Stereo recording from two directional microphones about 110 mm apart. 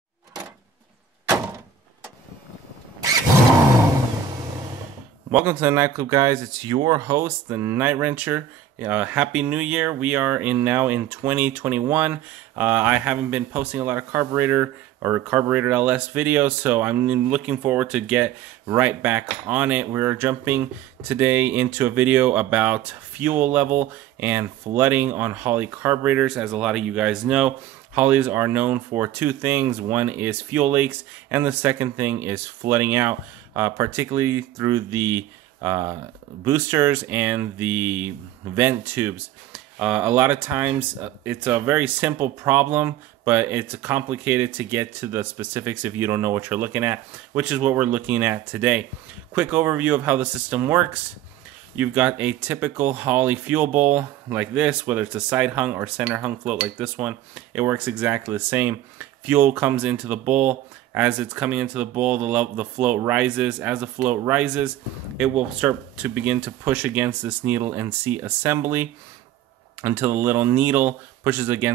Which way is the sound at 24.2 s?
15° right (ahead or behind).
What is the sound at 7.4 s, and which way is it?
Speech, 20° right (ahead or behind).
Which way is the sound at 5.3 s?
20° right (ahead or behind).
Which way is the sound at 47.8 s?
15° right (ahead or behind).